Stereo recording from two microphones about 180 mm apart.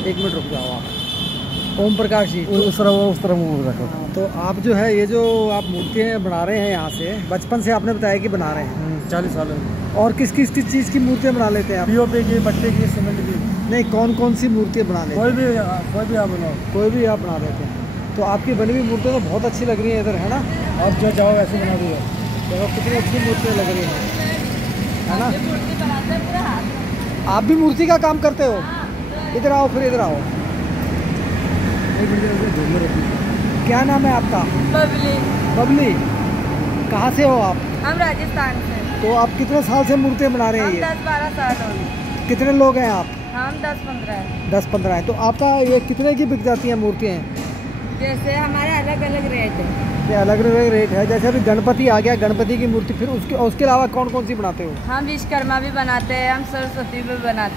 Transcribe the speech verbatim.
एक मिनट रुक जाओ आप। ओम प्रकाश जी उस तरह उस तरह मुँह रखो। तो आप जो है ये जो आप मूर्तियाँ बना रहे हैं यहाँ से, बचपन से आपने बताया कि बना रहे हैं चालीस सालों में। और किस किस किस चीज़ की मूर्तियाँ बना लेते हैं आप? पीओपी की, मट्टी की, सीमेंट की। नहीं, कौन कौन सी मूर्तियाँ बना लेते हैं? कोई भी कोई भी आप बनाओ, कोई भी आप बना लेते हैं। तो आपकी बनी हुई मूर्तियाँ तो बहुत अच्छी लग रही है इधर, है ना? आप जो चाहो वैसे बना दीजिए। देखो कितनी अच्छी मूर्तियाँ लग रही हैं, है ना? आप भी मूर्ति का काम करते हो? इधर आओ, फिर इधर आओ। क्या नाम है आपका? बबली। बबली, कहाँ से हो आप? हम राजस्थान से। तो आप कितने साल से मूर्तियाँ बना रहे हैं? ये दस बारह साल हो गए। कितने लोग हैं आप? हम दस पंद्रह हैं। दस पंद्रह है। तो आपका ये कितने की बिक जाती हैं मूर्तियाँ? जैसे हमारे अलग अलग रेट है। ये अलग अलग रेट है। जैसे अभी गणपति आ गया, गणपति की मूर्ति, फिर उसके उसके अलावा कौन कौन सी बनाते हो? हम विश्वकर्मा भी बनाते हैं, हम सरस्वती भी बनाते हैं।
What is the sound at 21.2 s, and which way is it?
Speech, 50° left (ahead or behind).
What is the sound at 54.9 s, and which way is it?
Speech, 5° left (ahead or behind).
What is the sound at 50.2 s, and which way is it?
Speech, 15° left (ahead or behind).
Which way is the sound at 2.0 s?
10° left (ahead or behind).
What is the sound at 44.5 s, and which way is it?
Speech, 20° left (ahead or behind).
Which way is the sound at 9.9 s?
10° left (ahead or behind).